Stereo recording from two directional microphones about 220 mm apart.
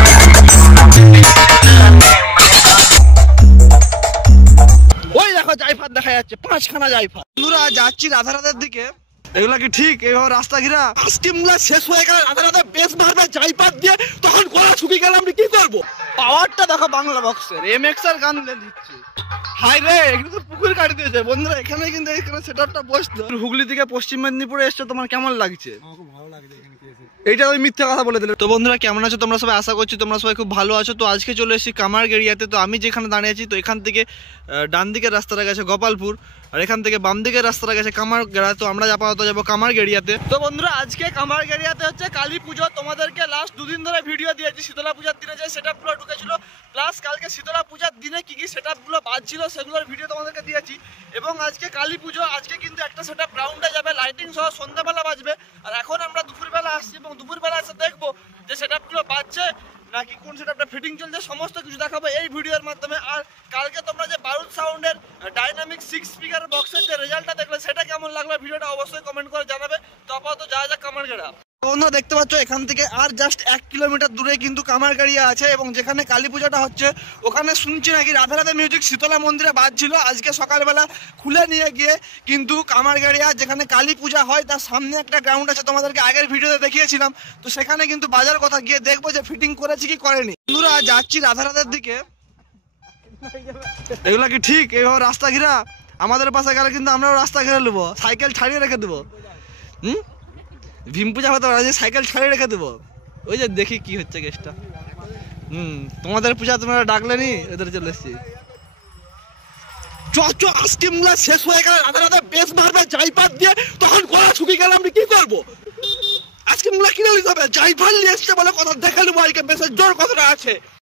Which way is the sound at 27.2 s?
15° left (ahead or behind).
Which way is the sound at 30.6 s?
5° left (ahead or behind).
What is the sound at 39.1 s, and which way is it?
A man's voice, 45° right (ahead or behind).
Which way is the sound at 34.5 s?
25° right (ahead or behind).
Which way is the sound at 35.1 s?
45° right (ahead or behind).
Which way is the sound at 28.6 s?
30° right (ahead or behind).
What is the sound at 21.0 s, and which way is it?
Speech, 20° right (ahead or behind).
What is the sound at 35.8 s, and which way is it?
Speech, 5° left (ahead or behind).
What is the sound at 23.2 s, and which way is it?
Speech, 5° left (ahead or behind).